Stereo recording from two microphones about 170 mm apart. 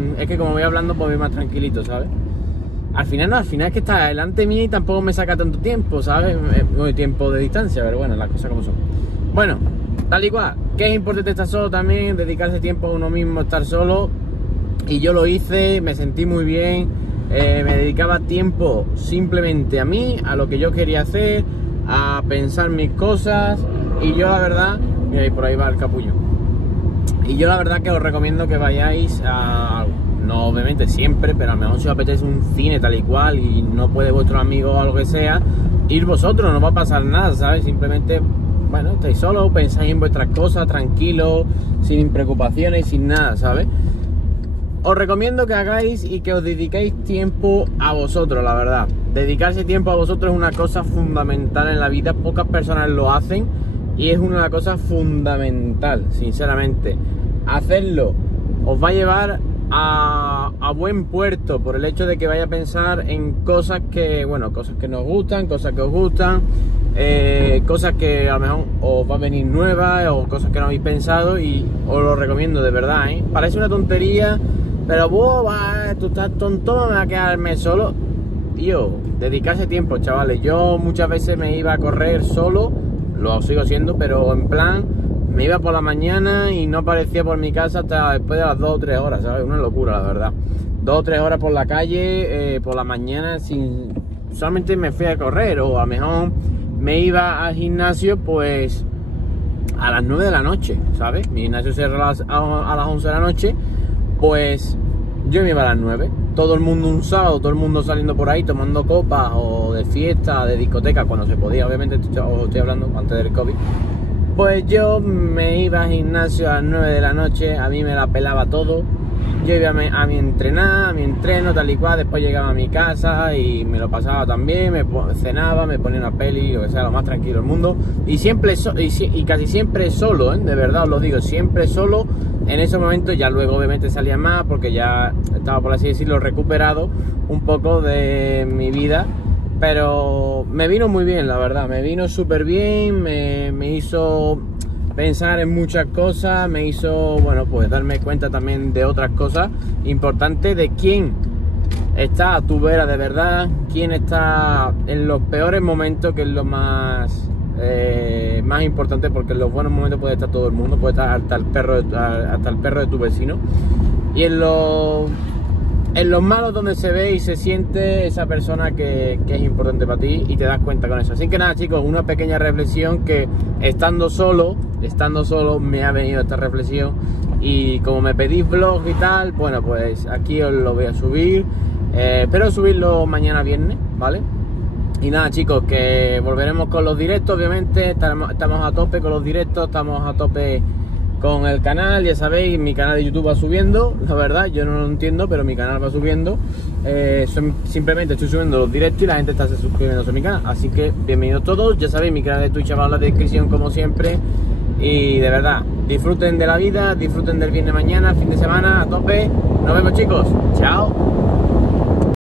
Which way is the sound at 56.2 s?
15° right (ahead or behind).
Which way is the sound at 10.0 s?
20° right (ahead or behind).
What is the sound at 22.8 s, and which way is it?
Speech, 20° right (ahead or behind).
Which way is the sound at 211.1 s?
15° left (ahead or behind).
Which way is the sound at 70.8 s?
15° right (ahead or behind).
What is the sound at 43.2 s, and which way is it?
Speech, 15° right (ahead or behind).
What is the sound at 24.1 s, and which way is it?
Speech, 20° right (ahead or behind).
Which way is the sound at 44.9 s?
20° right (ahead or behind).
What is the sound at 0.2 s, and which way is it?
Speech, 15° right (ahead or behind).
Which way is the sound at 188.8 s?
20° right (ahead or behind).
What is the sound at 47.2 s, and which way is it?
Speech, 25° right (ahead or behind).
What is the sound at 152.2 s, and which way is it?
Speech, 20° right (ahead or behind).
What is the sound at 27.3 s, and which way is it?
Speech, 20° right (ahead or behind).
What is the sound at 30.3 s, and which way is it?
Speech, 20° right (ahead or behind).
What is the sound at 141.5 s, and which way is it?
Speech, 20° right (ahead or behind).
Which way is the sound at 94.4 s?
15° right (ahead or behind).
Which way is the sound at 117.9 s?
20° right (ahead or behind).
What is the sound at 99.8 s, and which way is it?
Speech, 20° right (ahead or behind).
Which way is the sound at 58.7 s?
20° right (ahead or behind).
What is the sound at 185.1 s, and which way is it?
Speech, 20° right (ahead or behind).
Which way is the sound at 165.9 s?
20° right (ahead or behind).